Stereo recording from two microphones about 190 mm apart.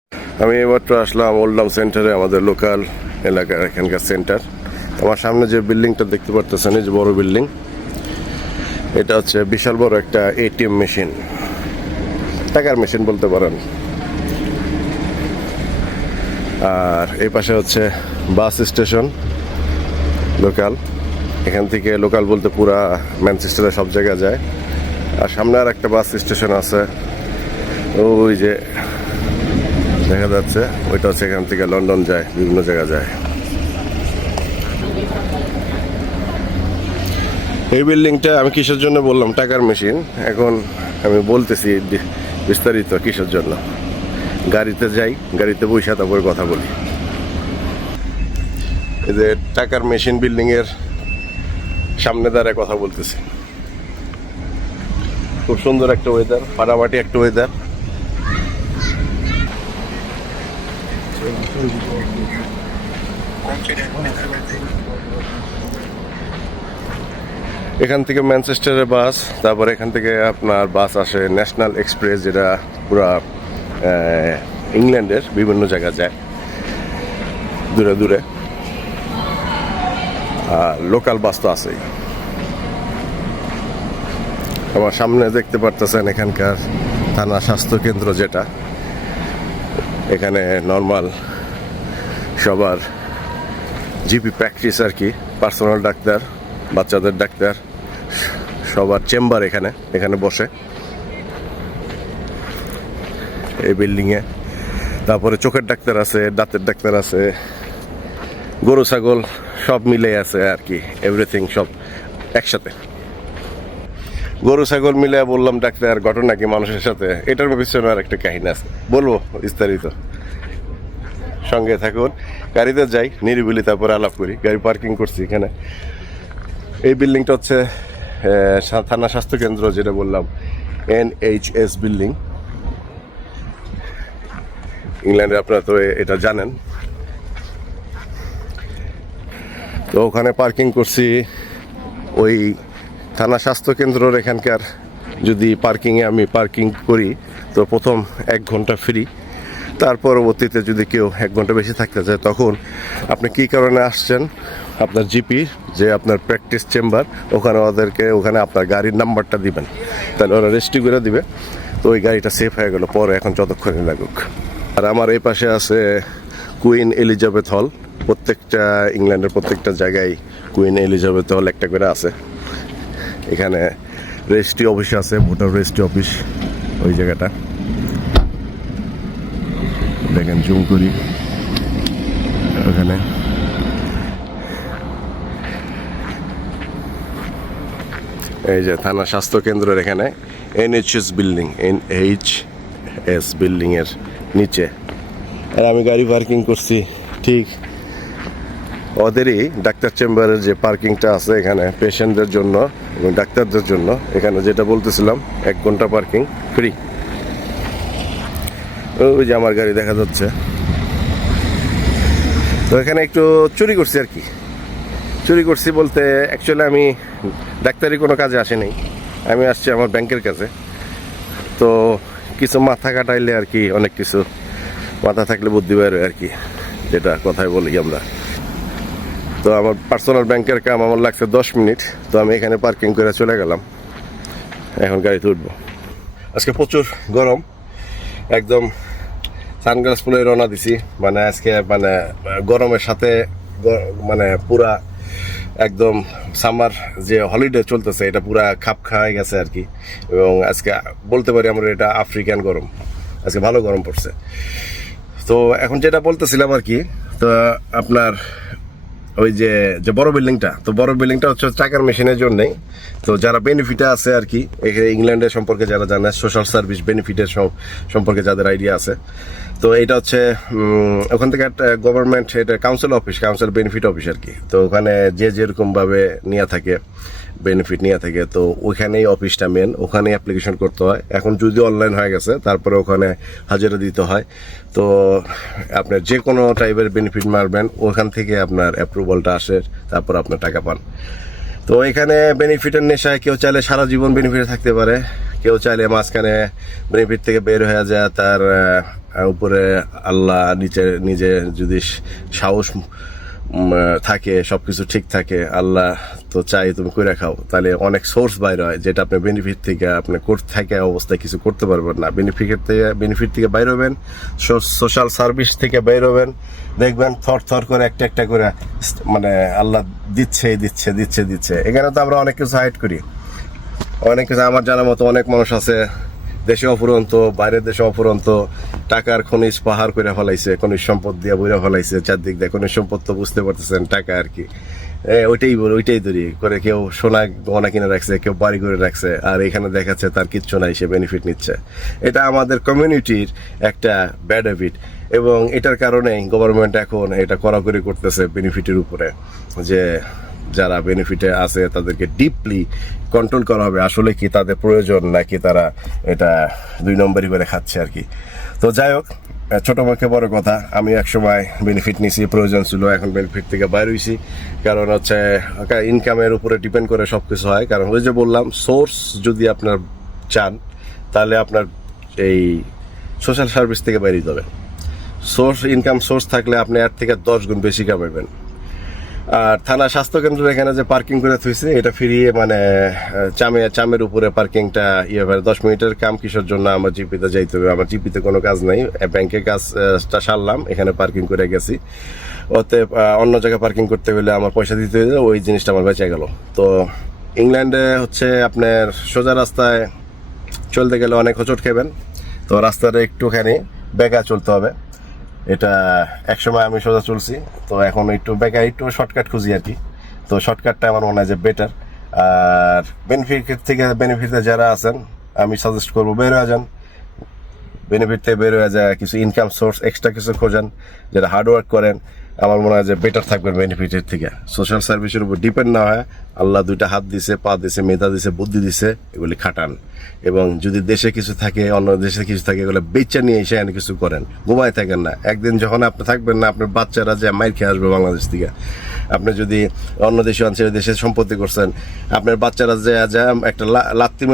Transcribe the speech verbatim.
আমি এইমাত্র আসলাম old town সেন্টারে, আমাদের লোকাল এলাকার এখানকার সেন্টার। আমার সামনে যে বিল্ডিংটা দেখতে পারতেছেন, এই যে বড় বিল্ডিং, এটা হচ্ছে বিশাল বড় একটা এটিএম মেশিন, টাকার মেশিন বলতে পারেন। আর এই পাশে হচ্ছে বাস স্টেশন লোকাল, এখান থেকে লোকাল বলতে পুরা ম্যানচেস্টারে সব জায়গায় যায়। আর সামনে আর একটা বাস স্টেশন আছে, ওই যে দেখা যাচ্ছে, ওইটা হচ্ছে এখান থেকে লন্ডন যায়, বিভিন্ন জায়গা যায়। এই বিল্ডিংটা আমি কিসের জন্য বললাম টাকার মেশিন, এখন আমি বলতেছি বিস্তারিত কিসের জন্য। গাড়িতে যাই, গাড়িতে বসে তারপরে কথা বলি। এই যে টাকার মেশিন বিল্ডিংয়ের সামনে দাঁড়ায় কথা বলতেছি। খুব সুন্দর একটা ওয়েদার, ফাটাফাটি একটা ওয়েদার। এখান থেকে ম্যানচেস্টারের বাস, তারপরে এখান থেকে আপনার বাস আসে ন্যাশনাল এক্সপ্রেস, যেটা পুরা ইংল্যান্ডের বিভিন্ন জায়গা যায় দূরে দূরে। আর লোকাল বাস তো আছেই। আমার সামনে দেখতে পারতেছেন এখানকার থানা স্বাস্থ্য কেন্দ্র, যেটা এখানে নর্মাল সবার জিপি প্র্যাকটিস আর কি, পার্সোনাল ডাক্তার, বাচ্চাদের ডাক্তার, সবার চেম্বার এখানে এখানে বসে এই বিল্ডিংয়ে। তারপরে চোখের ডাক্তার আছে, দাঁতের ডাক্তার আছে, গরু ছাগল সব মিলে আছে আর কি, এভরিথিং সব একসাথে। গরু ছাগল মিলে বললাম ডাক্তার, ঘটনা কি মানুষের সাথে, এটার পিছনে আর একটা কাহিনী আছে, বলবো বিস্তারিত, সঙ্গে থাকুন। গাড়িতে যাই নিরিবিলি, তারপরে আলাপ করি। গাড়ি পার্কিং করছি এখানে। এই বিল্ডিংটা হচ্ছে থানা স্বাস্থ্য কেন্দ্র, যেটা বললাম এন এইচ এস বিল্ডিং। ইংল্যান্ডে আপনারা তো এটা জানেন। তো ওখানে পার্কিং করছি। ওই থানা স্বাস্থ্য কেন্দ্রের এখানকার যদি পার্কিংয়ে আমি পার্কিং করি তো প্রথম এক ঘন্টা ফ্রি। তার পরবর্তীতে যদি কেউ এক ঘন্টা বেশি থাকতে চায়, তখন আপনি কী কারণে আসছেন, আপনার জিপি যে আপনার প্র্যাকটিস চেম্বার, ওখানে ওদেরকে ওখানে আপনার গাড়ির নাম্বারটা দিবেন, তাহলে ওরা রেজিস্ট্রি করে দিবে। তো ওই গাড়িটা সেফ হয়ে গেল পরে, এখন যতক্ষণই লাগুক। আর আমার এই পাশে আছে কুইন এলিজাবেথ হল। প্রত্যেকটা ইংল্যান্ডের প্রত্যেকটা জায়গায় কুইন এলিজাবেথ হল একটা করে আছে। এখানে রেজিস্ট্রি অফিস আছে, ভোটার রেজিস্ট্রি অফিস, ওই জায়গাটা দেখেন, জুম করি। ওখানে এই যে থানা স্বাস্থ্য কেন্দ্রের এখানে এনএইচএস বিল্ডিং, এনএইচএস বিল্ডিংয়ের নিচে। আর আমি গাড়ি পার্কিং করছি ঠিক ওদেরই ডাক্তার চেম্বারের যে পার্কিংটা আছে এখানে পেশেন্টদের জন্য এবং ডাক্তারদের জন্য। এখানে যেটা বলতেছিলাম, এক ঘন্টা পার্কিং ফ্রি। ওই যে আমার গাড়ি দেখা যাচ্ছে। তো এখানে একটু চুরি করছি আর কি। চুরি করছি বলতে অ্যাকচুয়ালি আমি ডাক্তারি কোনো কাজে আসিনি, আমি আসছি আমার ব্যাংকের কাছে। তো কিছু মাথা কাটাইলে আর কি, অনেক কিছু মাথা থাকলে বুদ্ধি বের হয় আর কি, যেটা কথায় বলি আমরা। তো আমার পার্সোনাল ব্যাংকের কাম আমার লাগছে দশ মিনিট। তো আমি এখানে পার্কিং করে চলে গেলাম। এখন গাড়িতে উঠবো। আজকে প্রচুর গরম, একদম সানগ্লাস পরে রওনা দিছি। মানে আজকে মানে গরমের সাথে মানে পুরা একদম সামার যে হলিডে চলতেছে এটা পুরা খাপ খাওয়াই গেছে আর কি। এবং আজকে বলতে পারি আমরা এটা আফ্রিকান গরম, আজকে ভালো গরম পড়ছে। তো এখন যেটা বলতেছিলাম আর কি, তো আপনার ওই যে যে বড় বিল্ডিংটা, তো বড় বিল্ডিংটা হচ্ছে চাকার মেশিনের জন্যই। তো যারা বেনিফিটে আছে আর কি, ইংল্যান্ডের সম্পর্কে যারা জানে, সোশ্যাল সার্ভিস বেনিফিটের সম্পর্কে যাদের আইডিয়া আছে, তো এটা হচ্ছে ওখান থেকে একটা গভর্নমেন্ট, এটা council office, council benefit office আর কি। তো ওখানে যে যেরকমভাবে নিয়ে থাকে বেনিফিট নিয়ে থাকে, তো ওইখানেই অফিসটা মেন, ওখানে অ্যাপ্লিকেশন করতে হয়। এখন যদি অনলাইন হয়ে গেছে, তারপরে ওখানে হাজিরা দিতে হয়। তো আপনার যে কোনো টাইপের বেনিফিট মারবেন, ওখান থেকে আপনার অ্যাপ্রুভালটা আসে, তারপর আপনার টাকা পান। তো এখানে বেনিফিটের নেশায় কেউ চাইলে সারা জীবন বেনিফিটে থাকতে পারে, কেউ চাইলে মাঝখানে বেনিফিট থেকে বের হয়ে যায়, তার উপরে আল্লাহ নিচে নিজে যদি সাহস থাকে, সবকিছু ঠিক থাকে, আল্লাহ তো চাই তুমি করে খাও, তাহলে অনেক সোর্স বাইরে হয় যেটা আপনি বেনিফিট থেকে আপনি করতে থাকে অবস্থায় কিছু করতে পারবেন না। বেনিফিট থেকে বেনিফিট থেকে বাইর হবেন, সোশ্যাল সার্ভিস থেকে বাইর হবেন, দেখবেন থর থর করে একটা একটা করে মানে আল্লাহ দিচ্ছে দিচ্ছে দিচ্ছে দিচ্ছে। এখানে তো আমরা অনেক কিছু হাইড করি, অনেক কিছু আমার জানার মতো অনেক মানুষ আছে দেশে অফুরন্ত, বাইরের দেশে অফুরন্ত, টাকার খনিজ পাহাড় করে ফেলাইছে, খনিজ সম্পদ দিয়ে বইরা ফেলাইছে চারদিক দিয়ে। খনিজ সম্পদ তো বুঝতে পারতেছেন টাকা আর কি, ওইটাই বল ওইটাই তৈরি করে কেউ সোনা গহনা কিনে রাখছে, কেউ বাড়ি করে রাখছে, আর এখানে দেখাচ্ছে তার কিচ্ছু নাই, সে বেনিফিট নিচ্ছে। এটা আমাদের কমিউনিটির একটা ব্যাড হ্যাবিট, এবং এটার কারণেই গভর্নমেন্ট এখন এটা কড়াকড়ি করতেছে বেনিফিটের উপরে, যে যারা বেনিফিটে আছে তাদেরকে ডিপলি কন্ট্রোল করা হবে, আসলে কি তাদের প্রয়োজন নাকি তারা এটা দুই নম্বরই করে খাচ্ছে আর কি। তো যাই হোক, ছোটো মুখে বড় কথা, আমি একসময় বেনিফিট নিছি, প্রয়োজন ছিল, এখন বেনিফিট থেকে বাইর হয়েছি। কারণ হচ্ছে ইনকামের উপরে ডিপেন্ড করে সব কিছু হয়। কারণ ওই যে বললাম, সোর্স যদি আপনার চান তাহলে আপনার এই সোশ্যাল সার্ভিস থেকে বাইরে যাবেন। সোর্স ইনকাম সোর্স থাকলে আপনি এর থেকে দশ গুণ বেশি কামাবেন। আর থানা স্বাস্থ্যকেন্দ্রের এখানে যে পার্কিং করে থুইছে, এটা ফিরিয়ে মানে চামে চামের উপরে পার্কিংটা ইয়ে হয়। দশ মিনিটের কাম কিসের জন্য আমার জিপিতে যাইতে হবে, আমার জিপিতে কোনো কাজ নাই, ব্যাংকের কাজটা সারলাম, এখানে পার্কিং করে গেছি। ওতে অন্য জায়গায় পার্কিং করতে গেলে আমার পয়সা দিতে হয়ে যায়, ওই জিনিসটা আমার বেঁচে গেল। তো ইংল্যান্ডে হচ্ছে আপনার সোজা রাস্তায় চলতে গেলে অনেক হোঁচট খেবেন, তো রাস্তাটা একটুখানি বেঁকা চলতে হবে। এটা একসময় আমি সোজা চলছি, তো এখন একটু বেঁকা, একটু শর্টকাট খুঁজি আর কি। তো শর্টকাটটা আমার মনে হয় যে বেটার। আর বেনিফিট থেকে বেনিফিটে যারা আছেন, আমি সাজেস্ট করবো বের হয়ে যান, বেনিফিট থেকে বের হয়ে যায়, কিছু ইনকাম সোর্স এক্সট্রা কিছু খোঁজেন, যারা হার্ডওয়ার্ক করেন, আমার মনে হয় যে বেটার থাকবেন বেনিফিটের থেকে। সোশ্যাল সার্ভিসের উপর ডিপেন্ড না হয়, আল্লাহ দুইটা হাত দিছে, পা দিছে, মেধা দিছে, বুদ্ধি দিছে, এগুলি খাটান। এবং যদি দেশে কিছু থাকে, অন্য দেশে কিছু থাকে, এগুলো বেচা নিয়ে এসে এনে কিছু করেন, ঘুমায় থাকেন না। একদিন যখন আপনি থাকবেন না, আপনার বাচ্চারা যে মাইর খেয়ে আসবে বাংলাদেশ থেকে। আপনি যদি অন্য দেশে আনছেন, দেশের সম্পত্তি করছেন, আপনার বাচ্চারা যে যা একটা লাত্তি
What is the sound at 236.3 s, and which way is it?
Speech, 5° left (ahead or behind).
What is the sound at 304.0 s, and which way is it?
Speech, 10° left (ahead or behind).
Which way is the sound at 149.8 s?
15° left (ahead or behind).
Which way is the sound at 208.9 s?
10° left (ahead or behind).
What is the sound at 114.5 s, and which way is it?
Speech, centre (ahead or behind).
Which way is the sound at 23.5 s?
15° left (ahead or behind).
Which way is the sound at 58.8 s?
20° left (ahead or behind).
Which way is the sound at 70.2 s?
5° left (ahead or behind).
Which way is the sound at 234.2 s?
10° left (ahead or behind).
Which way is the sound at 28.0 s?
5° left (ahead or behind).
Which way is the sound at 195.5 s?
40° left (ahead or behind).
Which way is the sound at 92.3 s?
15° left (ahead or behind).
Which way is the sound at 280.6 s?
5° left (ahead or behind).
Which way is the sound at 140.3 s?
25° left (ahead or behind).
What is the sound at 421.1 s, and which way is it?
Speech, 5° left (ahead or behind).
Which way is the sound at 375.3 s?
5° left (ahead or behind).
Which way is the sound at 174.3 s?
15° left (ahead or behind).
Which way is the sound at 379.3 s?
5° left (ahead or behind).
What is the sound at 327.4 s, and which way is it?
Speech, 10° left (ahead or behind).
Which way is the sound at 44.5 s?
5° left (ahead or behind).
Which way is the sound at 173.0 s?
20° left (ahead or behind).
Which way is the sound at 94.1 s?
15° left (ahead or behind).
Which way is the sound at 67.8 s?
5° left (ahead or behind).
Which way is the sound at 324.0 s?
15° left (ahead or behind).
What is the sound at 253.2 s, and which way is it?
Speech, 15° left (ahead or behind).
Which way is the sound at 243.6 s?
15° left (ahead or behind).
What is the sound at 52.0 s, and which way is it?
Speech, 5° left (ahead or behind).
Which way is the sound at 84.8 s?
20° left (ahead or behind).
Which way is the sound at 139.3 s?
10° left (ahead or behind).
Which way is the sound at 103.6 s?
10° left (ahead or behind).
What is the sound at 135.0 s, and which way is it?
Speech, 5° left (ahead or behind).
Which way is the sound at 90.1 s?
20° left (ahead or behind).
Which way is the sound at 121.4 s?
Centre (ahead or behind).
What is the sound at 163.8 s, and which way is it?
Speech, 10° left (ahead or behind).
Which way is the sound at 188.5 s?
10° right (ahead or behind).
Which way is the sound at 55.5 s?
5° left (ahead or behind).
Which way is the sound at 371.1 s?
5° left (ahead or behind).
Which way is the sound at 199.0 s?
15° left (ahead or behind).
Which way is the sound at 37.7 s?
35° left (ahead or behind).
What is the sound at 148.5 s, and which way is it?
Speech, 30° left (ahead or behind).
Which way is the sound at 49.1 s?
Centre (ahead or behind).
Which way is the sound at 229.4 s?
15° left (ahead or behind).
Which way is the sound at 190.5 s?
10° left (ahead or behind).